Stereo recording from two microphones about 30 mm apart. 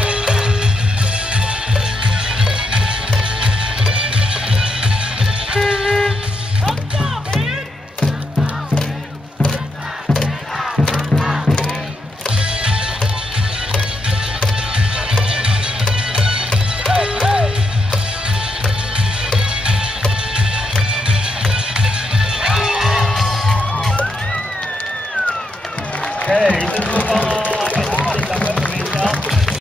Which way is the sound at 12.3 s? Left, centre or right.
Right.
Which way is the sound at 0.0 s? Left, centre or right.
Right.